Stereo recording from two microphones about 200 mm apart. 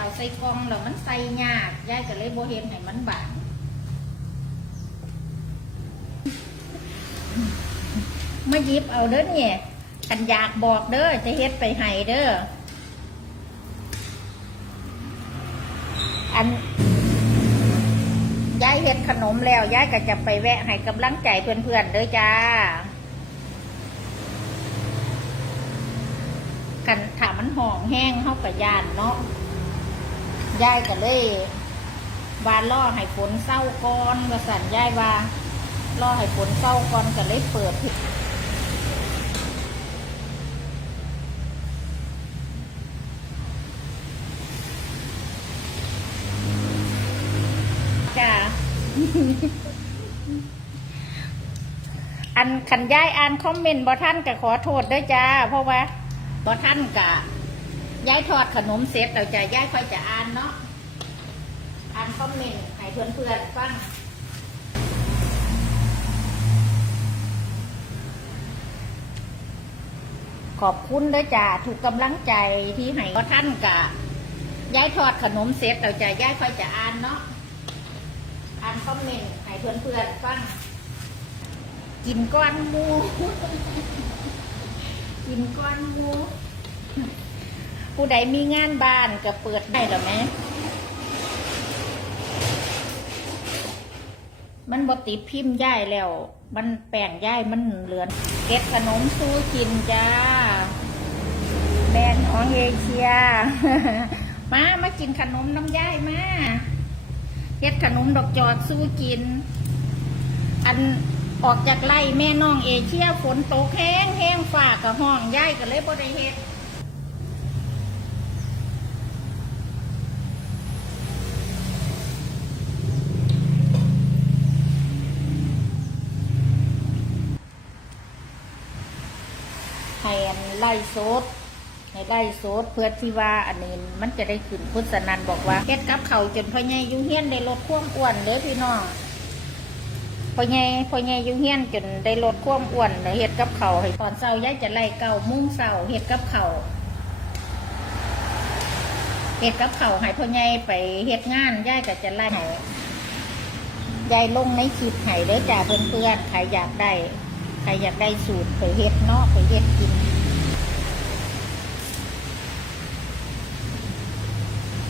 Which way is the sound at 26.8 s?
40° left (ahead or behind).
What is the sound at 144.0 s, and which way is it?
A woman's voice, 30° left (ahead or behind).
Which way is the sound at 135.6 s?
40° left (ahead or behind).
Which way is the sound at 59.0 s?
40° left (ahead or behind).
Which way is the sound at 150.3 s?
35° left (ahead or behind).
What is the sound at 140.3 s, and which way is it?
A woman's voice, 5° left (ahead or behind).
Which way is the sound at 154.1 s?
15° left (ahead or behind).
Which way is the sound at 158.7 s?
15° left (ahead or behind).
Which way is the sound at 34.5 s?
30° left (ahead or behind).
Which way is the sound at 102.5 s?
10° left (ahead or behind).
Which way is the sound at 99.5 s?
30° left (ahead or behind).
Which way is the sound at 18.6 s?
15° left (ahead or behind).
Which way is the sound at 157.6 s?
65° left (ahead or behind).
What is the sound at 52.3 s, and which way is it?
A woman's voice, 10° left (ahead or behind).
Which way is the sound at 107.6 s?
40° left (ahead or behind).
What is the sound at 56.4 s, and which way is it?
A woman's voice, 35° left (ahead or behind).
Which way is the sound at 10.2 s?
35° left (ahead or behind).